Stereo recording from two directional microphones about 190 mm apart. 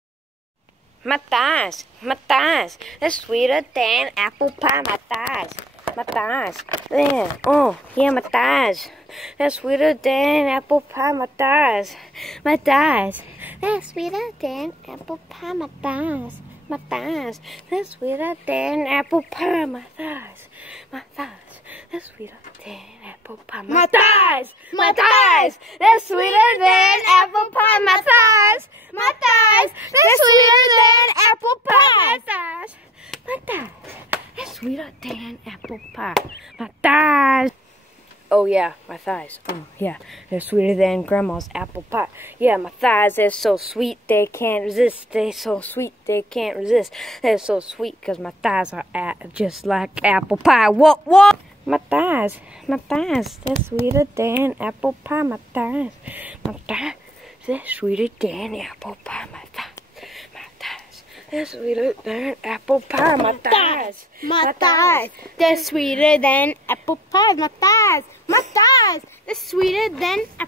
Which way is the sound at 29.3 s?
15° left (ahead or behind).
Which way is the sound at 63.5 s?
30° left (ahead or behind).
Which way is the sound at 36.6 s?
5° right (ahead or behind).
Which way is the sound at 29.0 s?
5° right (ahead or behind).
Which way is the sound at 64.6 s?
20° left (ahead or behind).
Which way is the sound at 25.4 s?
Centre (ahead or behind).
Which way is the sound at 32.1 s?
10° right (ahead or behind).